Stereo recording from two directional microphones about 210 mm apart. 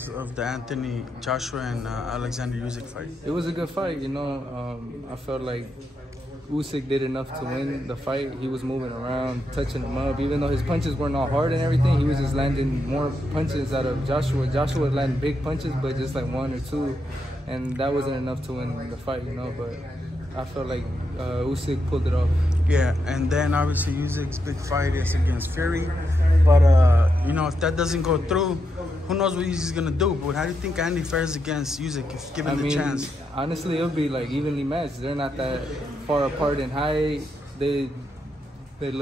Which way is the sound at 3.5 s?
25° right (ahead or behind).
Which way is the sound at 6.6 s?
25° right (ahead or behind).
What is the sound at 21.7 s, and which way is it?
Speech, 30° right (ahead or behind).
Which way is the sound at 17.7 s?
25° right (ahead or behind).